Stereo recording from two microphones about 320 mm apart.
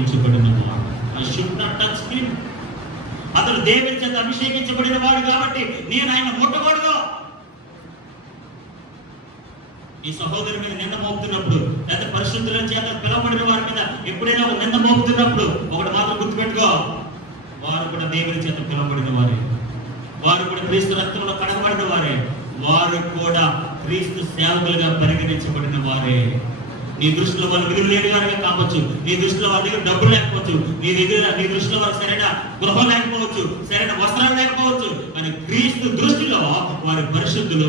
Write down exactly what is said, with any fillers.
I should not touch him. అతడు దేవుని చేత అభిషేకించబడిన వాడు కాబట్టి నేను ఆయన ముట్టకూడదు. ఈ సహోదరు మీద నింద మోపుతున్నప్పుడు లేదా పరిశుద్ధుల చేత పిలవబడిన వారి మీద ఎప్పుడైనా ఒక నింద మోపుతున్నప్పుడు ఒకటి మాత్రం గుర్తుపెట్టుకో, వారు కూడా దేవుని చేత పిలవబడిన వారే, వారు కూడా క్రీస్తు రక్తంలో కడగబడిన వారే, వారు కూడా క్రీస్తు సేవకులుగా పరిగణించబడిన వారే. నీ దృష్టిలో వాళ్ళు విలువ లేని వారిగా కావచ్చు, నీ దృష్టిలో వాళ్ళ దగ్గర డబ్బులు లేకపోవచ్చు, నీ దగ్గర నీ దృష్టిలో వాళ్ళకి సరైన గృహం లేకపోవచ్చు, సరైన వస్త్రాలు లేకపోవచ్చు, కానీ క్రీస్తు దృష్టిలో వారి పరిశుద్ధులు.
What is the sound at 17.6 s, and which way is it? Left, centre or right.
A man's voice, right.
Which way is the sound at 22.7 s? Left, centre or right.
Right.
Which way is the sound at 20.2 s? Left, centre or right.
Right.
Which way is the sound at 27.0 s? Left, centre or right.
Right.